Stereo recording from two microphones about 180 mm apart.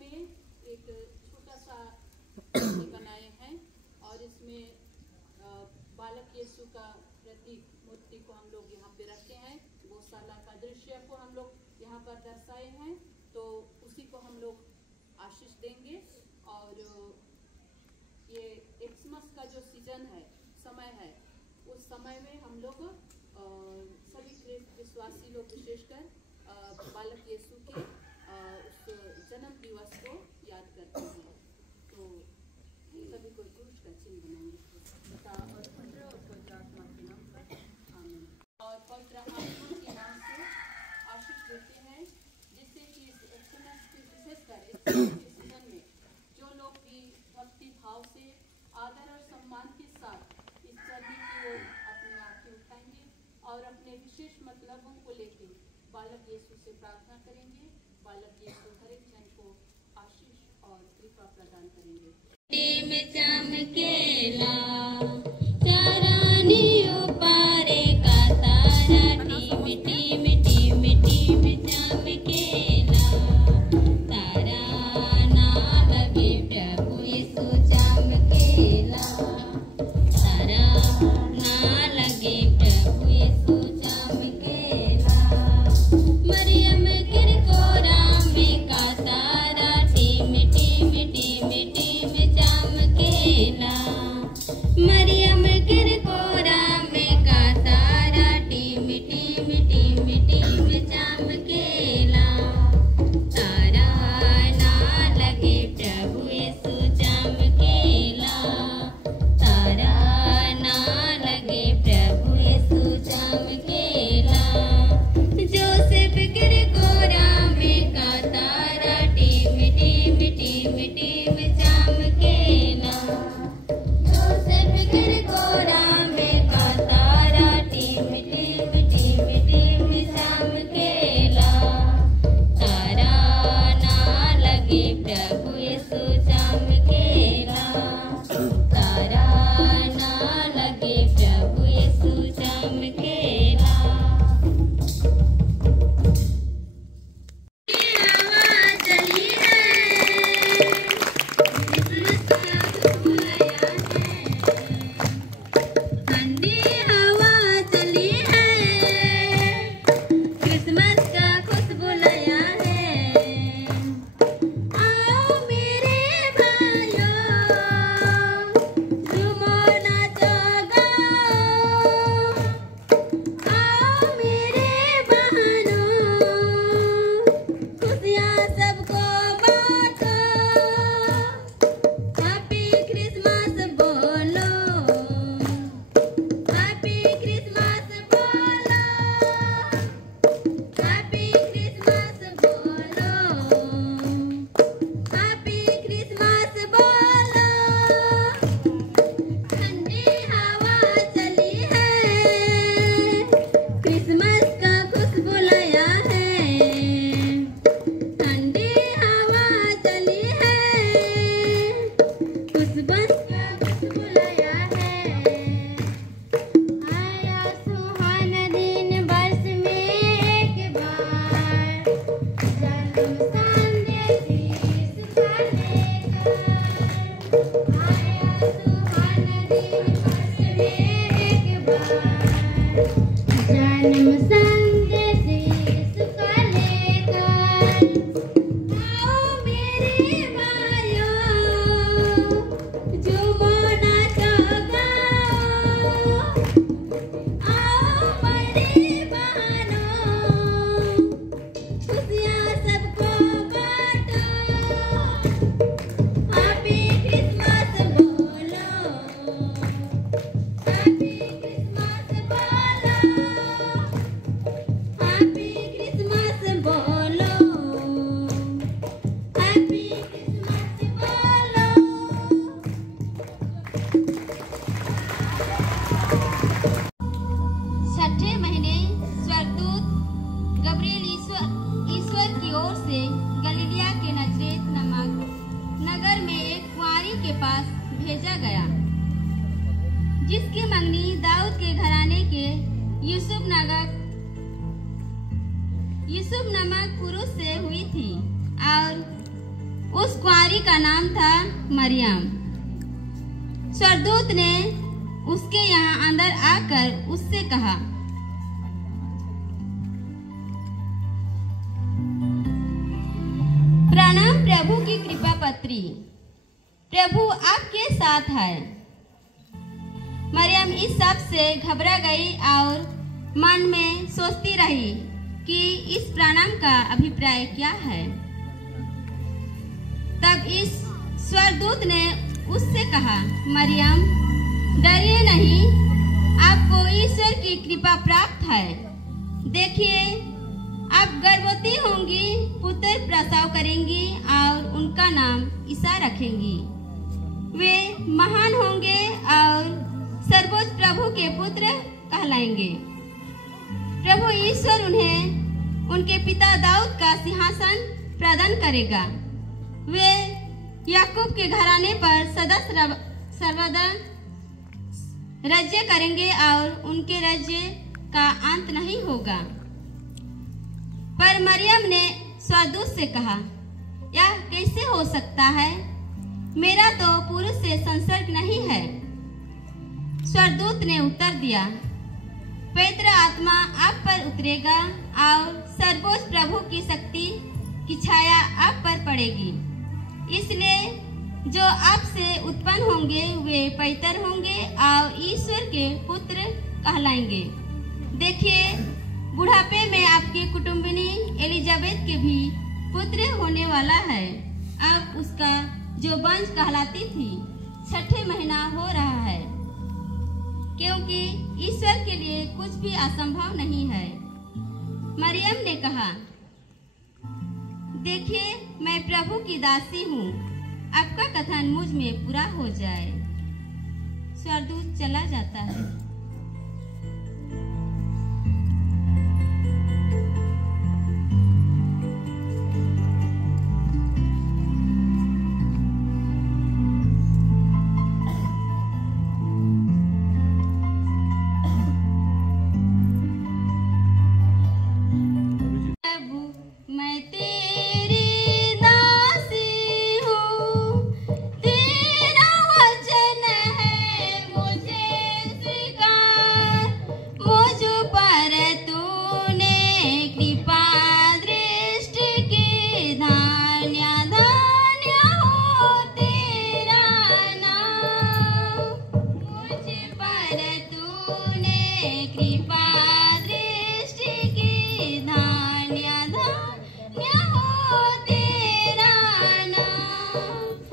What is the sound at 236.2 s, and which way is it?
Music, 70° right (ahead or behind).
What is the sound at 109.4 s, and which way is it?
Music, 15° right (ahead or behind).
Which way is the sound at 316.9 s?
30° left (ahead or behind).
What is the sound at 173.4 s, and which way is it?
Music, 65° right (ahead or behind).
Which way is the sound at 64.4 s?
30° right (ahead or behind).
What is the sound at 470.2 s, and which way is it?
Music, 30° left (ahead or behind).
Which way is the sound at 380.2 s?
40° left (ahead or behind).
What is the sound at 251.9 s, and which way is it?
Music, 70° right (ahead or behind).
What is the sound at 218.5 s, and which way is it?
Music, 70° right (ahead or behind).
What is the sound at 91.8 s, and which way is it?
Music, 25° right (ahead or behind).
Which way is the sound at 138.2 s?
40° right (ahead or behind).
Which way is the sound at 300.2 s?
30° left (ahead or behind).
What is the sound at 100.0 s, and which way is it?
Music, 65° right (ahead or behind).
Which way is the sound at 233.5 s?
65° right (ahead or behind).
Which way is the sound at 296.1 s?
30° left (ahead or behind).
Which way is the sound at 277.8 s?
25° left (ahead or behind).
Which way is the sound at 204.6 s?
70° right (ahead or behind).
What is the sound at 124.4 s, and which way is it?
Music, 20° left (ahead or behind).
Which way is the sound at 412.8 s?
35° left (ahead or behind).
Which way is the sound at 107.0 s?
35° right (ahead or behind).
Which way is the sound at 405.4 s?
40° left (ahead or behind).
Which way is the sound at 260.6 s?
70° right (ahead or behind).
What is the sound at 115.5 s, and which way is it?
Music, 40° left (ahead or behind).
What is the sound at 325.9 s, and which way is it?
A woman's voice, 40° left (ahead or behind).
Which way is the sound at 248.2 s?
70° right (ahead or behind).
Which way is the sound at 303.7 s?
30° left (ahead or behind).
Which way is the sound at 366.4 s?
35° left (ahead or behind).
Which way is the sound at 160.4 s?
70° right (ahead or behind).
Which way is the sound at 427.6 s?
40° left (ahead or behind).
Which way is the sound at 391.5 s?
35° left (ahead or behind).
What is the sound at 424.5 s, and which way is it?
Speech, 35° left (ahead or behind).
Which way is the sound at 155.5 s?
70° right (ahead or behind).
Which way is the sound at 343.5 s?
35° left (ahead or behind).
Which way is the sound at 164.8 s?
70° right (ahead or behind).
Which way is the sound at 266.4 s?
65° right (ahead or behind).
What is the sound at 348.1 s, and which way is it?
Music, 35° left (ahead or behind).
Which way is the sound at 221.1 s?
70° right (ahead or behind).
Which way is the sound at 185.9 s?
55° right (ahead or behind).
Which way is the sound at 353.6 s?
35° left (ahead or behind).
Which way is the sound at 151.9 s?
70° right (ahead or behind).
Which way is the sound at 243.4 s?
70° right (ahead or behind).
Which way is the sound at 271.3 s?
70° right (ahead or behind).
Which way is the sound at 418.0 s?
35° left (ahead or behind).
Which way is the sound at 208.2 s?
75° right (ahead or behind).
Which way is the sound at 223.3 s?
65° right (ahead or behind).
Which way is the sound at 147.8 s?
70° right (ahead or behind).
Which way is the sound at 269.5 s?
70° right (ahead or behind).